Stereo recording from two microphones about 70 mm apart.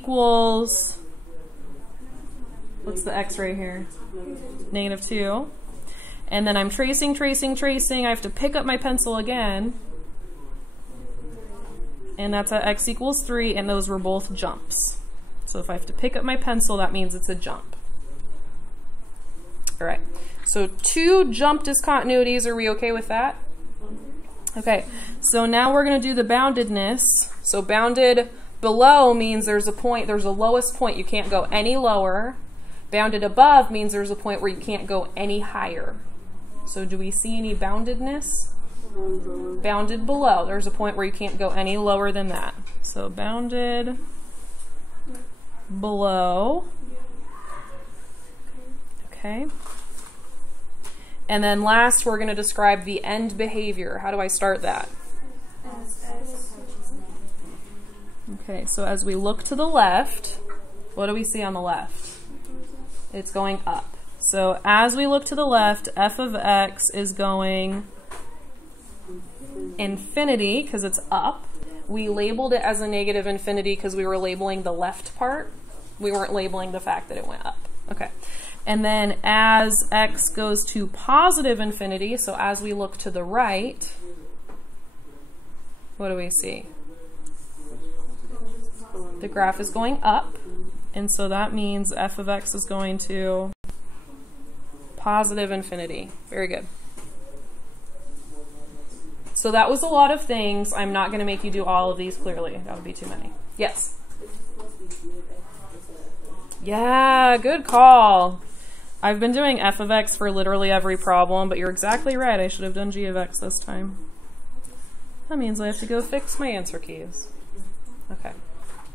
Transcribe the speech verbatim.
equals, what's the x right here? Negative two. And then I'm tracing, tracing, tracing. I have to pick up my pencil again. And that's at x equals three, and those were both jumps. So if I have to pick up my pencil, that means it's a jump. All right, so two jump discontinuities. Are we okay with that? Okay, so now we're going to do the boundedness. So bounded below means there's a point, there's a lowest point, you can't go any lower. Bounded above means there's a point where you can't go any higher. So do we see any boundedness? Mm-hmm. Bounded below, there's a point where you can't go any lower than that. So bounded below. Okay. And then last, we're going to describe the end behavior. How do I start that? Okay, so as we look to the left, what do we see on the left? It's going up. So as we look to the left, f of x is going infinity because it's up. We labeled it as a negative infinity because we were labeling the left part. We weren't labeling the fact that it went up. Okay. And then as x goes to positive infinity, so as we look to the right, what do we see? The graph is going up, and so that means f of x is going to positive infinity. Very good. So that was a lot of things. I'm not going to make you do all of these clearly. That would be too many. Yes? Yeah, good call. I've been doing f of x for literally every problem, but you're exactly right. I should have done g of x this time. That means I have to go fix my answer keys. Okay.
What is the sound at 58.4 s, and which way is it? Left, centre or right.
Speech, right.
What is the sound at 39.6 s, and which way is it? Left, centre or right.
A woman's voice, centre.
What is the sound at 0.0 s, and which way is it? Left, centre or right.
A woman's voice, right.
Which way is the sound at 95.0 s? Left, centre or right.
Right.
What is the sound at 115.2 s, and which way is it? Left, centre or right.
A woman's voice, right.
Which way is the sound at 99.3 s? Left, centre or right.
Right.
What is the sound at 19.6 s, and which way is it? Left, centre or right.
A woman's voice, right.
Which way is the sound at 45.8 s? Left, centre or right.
Right.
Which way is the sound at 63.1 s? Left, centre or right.
Right.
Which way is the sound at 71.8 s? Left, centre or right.
Right.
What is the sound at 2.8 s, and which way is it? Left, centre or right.
A woman's voice, right.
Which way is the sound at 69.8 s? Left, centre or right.
Right.